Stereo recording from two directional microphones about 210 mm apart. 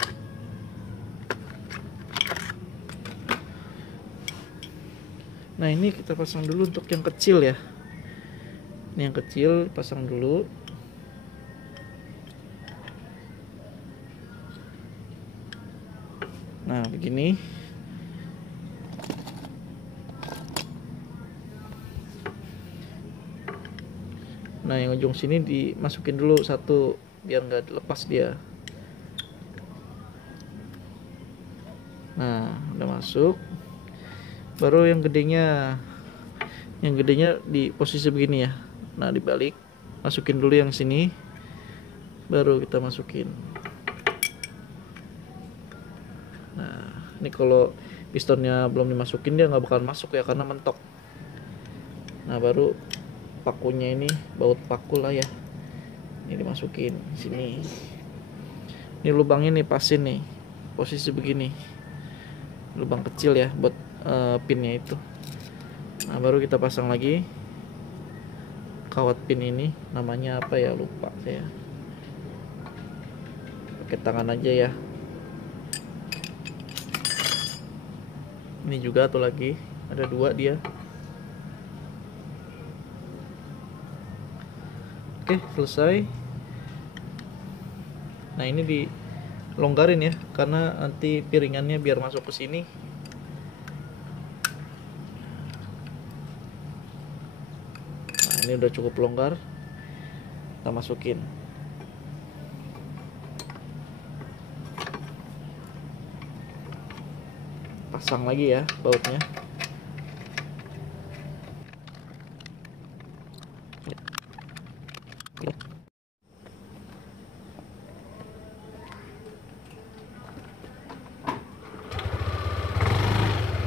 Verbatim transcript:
Nah ini kita pasang dulu untuk yang kecil ya. Ini yang kecil pasang dulu. Nah begini. Nah yang ujung sini dimasukin dulu satu biar nggak lepas dia. Nah udah masuk. Baru yang gedenya, yang gedenya di posisi begini ya. Nah dibalik, masukin dulu yang sini, baru kita masukin. Nah ini kalau pistonnya belum dimasukin dia nggak bakal masuk ya karena mentok. Nah baru pakunya ini, baut paku lah ya, ini dimasukin sini. Ini lubangnya nih pasin nih, posisi begini, lubang kecil ya buat Uh, pinnya itu. Nah baru kita pasang lagi kawat pin ini, namanya apa ya lupa saya. Pakai tangan aja ya. Ini juga tuh lagi ada dua dia. Oke selesai. Nah ini dilonggarin ya karena nanti piringannya biar masuk ke sini. Ini udah cukup longgar, kita masukin. Pasang lagi ya bautnya.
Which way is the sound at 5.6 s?
45° left (ahead or behind).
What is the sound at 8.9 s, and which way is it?
Speech, 45° left (ahead or behind).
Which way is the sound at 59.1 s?
55° left (ahead or behind).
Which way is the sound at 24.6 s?
45° left (ahead or behind).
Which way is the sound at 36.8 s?
45° left (ahead or behind).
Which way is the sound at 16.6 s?
40° left (ahead or behind).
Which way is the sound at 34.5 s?
50° left (ahead or behind).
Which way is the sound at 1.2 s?
15° left (ahead or behind).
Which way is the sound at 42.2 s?
45° left (ahead or behind).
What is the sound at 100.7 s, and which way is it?
Speech, 40° left (ahead or behind).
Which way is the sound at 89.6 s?
50° left (ahead or behind).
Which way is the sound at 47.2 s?
45° left (ahead or behind).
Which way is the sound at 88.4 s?
40° left (ahead or behind).